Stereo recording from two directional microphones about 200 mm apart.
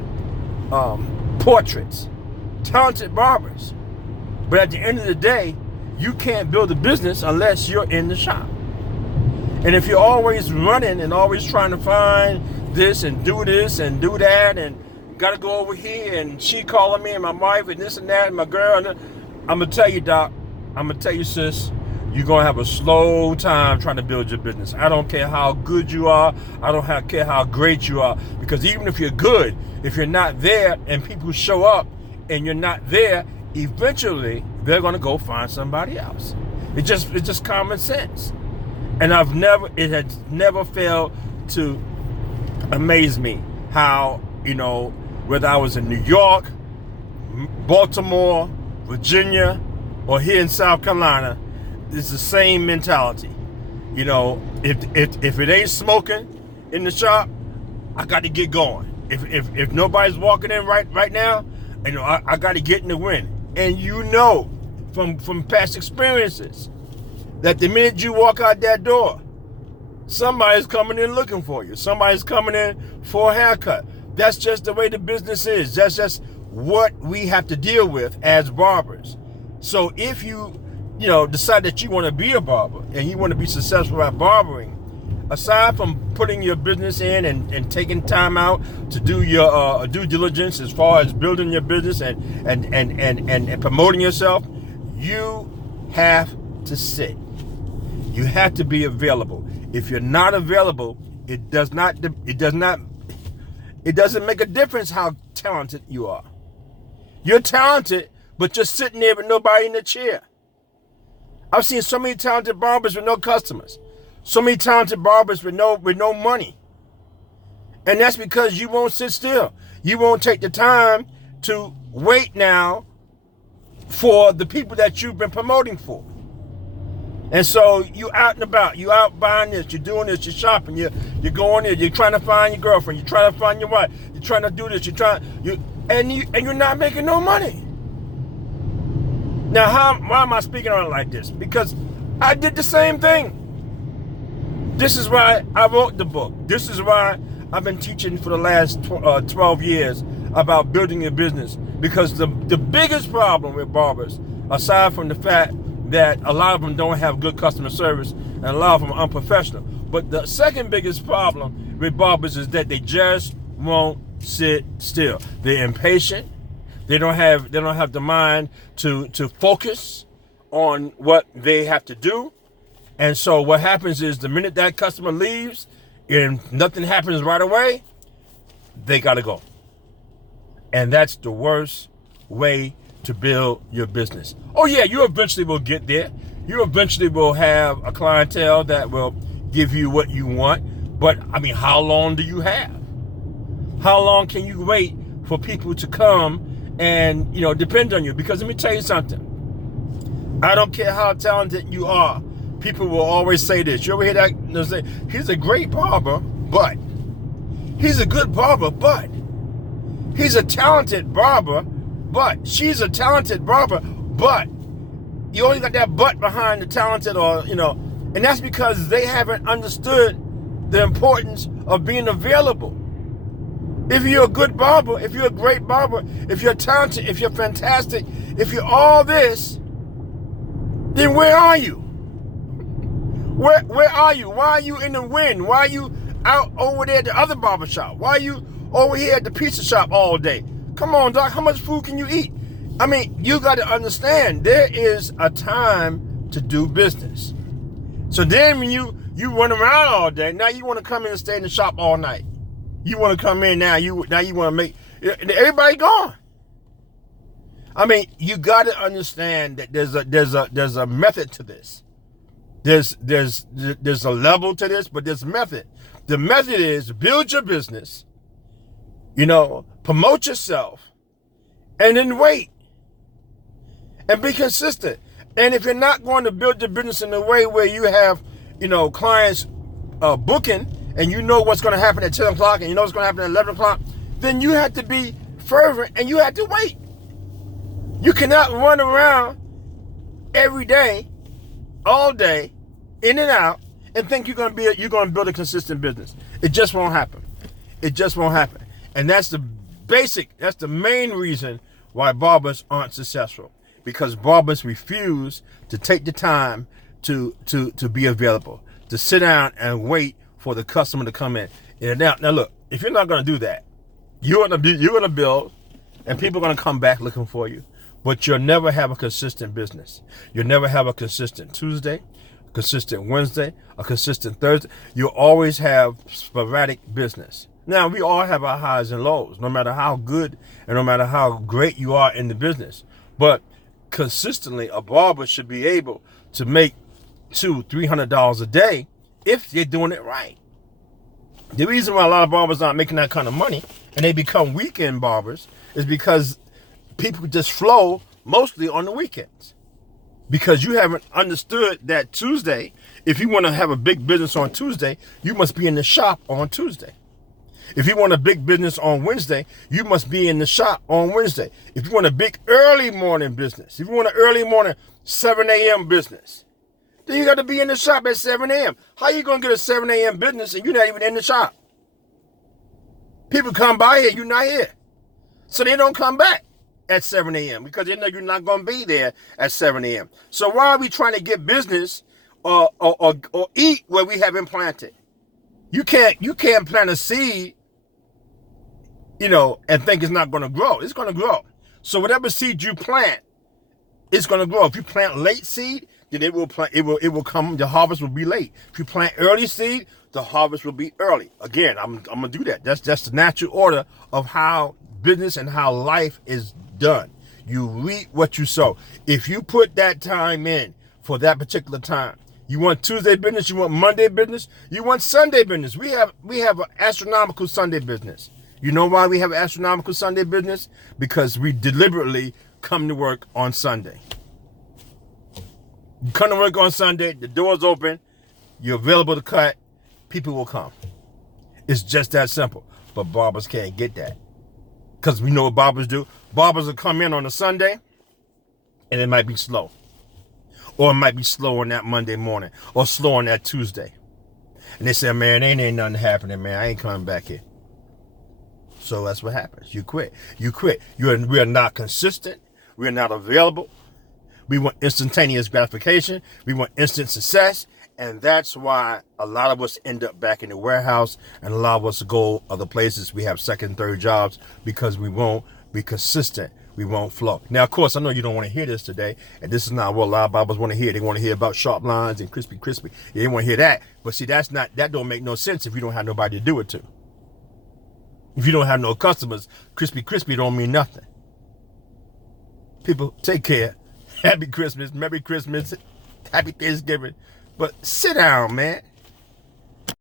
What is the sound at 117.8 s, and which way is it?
Speech, 15° left (ahead or behind).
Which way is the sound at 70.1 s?
20° left (ahead or behind).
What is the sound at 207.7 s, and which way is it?
Speech, 20° left (ahead or behind).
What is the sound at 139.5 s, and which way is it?
Speech, 20° left (ahead or behind).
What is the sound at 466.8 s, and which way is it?
Speech, 15° left (ahead or behind).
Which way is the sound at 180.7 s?
20° left (ahead or behind).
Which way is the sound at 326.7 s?
15° left (ahead or behind).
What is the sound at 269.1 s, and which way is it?
Speech, 20° left (ahead or behind).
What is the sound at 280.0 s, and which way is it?
A man's voice, 20° left (ahead or behind).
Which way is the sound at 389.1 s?
15° left (ahead or behind).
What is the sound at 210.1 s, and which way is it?
Speech, 20° left (ahead or behind).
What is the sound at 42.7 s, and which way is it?
Speech, 15° left (ahead or behind).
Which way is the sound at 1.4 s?
15° left (ahead or behind).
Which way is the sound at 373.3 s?
15° left (ahead or behind).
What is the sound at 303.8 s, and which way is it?
Speech, 15° left (ahead or behind).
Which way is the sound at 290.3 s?
20° left (ahead or behind).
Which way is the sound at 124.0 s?
20° left (ahead or behind).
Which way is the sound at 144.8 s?
20° left (ahead or behind).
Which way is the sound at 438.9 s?
20° left (ahead or behind).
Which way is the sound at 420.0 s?
15° left (ahead or behind).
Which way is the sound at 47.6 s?
15° left (ahead or behind).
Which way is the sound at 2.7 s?
15° left (ahead or behind).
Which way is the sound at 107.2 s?
20° left (ahead or behind).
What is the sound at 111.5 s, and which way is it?
Speech, 15° left (ahead or behind).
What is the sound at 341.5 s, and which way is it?
Speech, 15° left (ahead or behind).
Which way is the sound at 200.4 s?
15° left (ahead or behind).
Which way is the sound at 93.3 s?
20° left (ahead or behind).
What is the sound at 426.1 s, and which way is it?
Speech, 15° left (ahead or behind).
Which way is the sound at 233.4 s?
20° left (ahead or behind).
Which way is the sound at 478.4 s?
20° left (ahead or behind).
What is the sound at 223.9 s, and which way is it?
Speech, 15° left (ahead or behind).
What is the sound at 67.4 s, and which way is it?
Speech, 20° left (ahead or behind).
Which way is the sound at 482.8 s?
20° left (ahead or behind).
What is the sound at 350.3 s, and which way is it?
A man's voice, 20° left (ahead or behind).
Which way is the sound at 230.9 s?
20° left (ahead or behind).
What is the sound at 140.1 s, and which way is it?
Speech, 20° left (ahead or behind).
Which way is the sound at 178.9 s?
20° left (ahead or behind).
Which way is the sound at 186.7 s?
25° left (ahead or behind).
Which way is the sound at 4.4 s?
15° left (ahead or behind).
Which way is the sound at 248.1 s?
15° left (ahead or behind).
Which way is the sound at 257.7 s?
15° left (ahead or behind).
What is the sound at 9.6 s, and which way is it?
Speech, 15° left (ahead or behind).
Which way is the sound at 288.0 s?
20° left (ahead or behind).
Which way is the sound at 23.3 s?
20° left (ahead or behind).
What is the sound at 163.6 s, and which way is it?
Speech, 15° left (ahead or behind).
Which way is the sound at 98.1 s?
20° left (ahead or behind).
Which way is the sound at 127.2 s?
15° left (ahead or behind).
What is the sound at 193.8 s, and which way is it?
Speech, 20° left (ahead or behind).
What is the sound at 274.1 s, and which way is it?
Speech, 15° left (ahead or behind).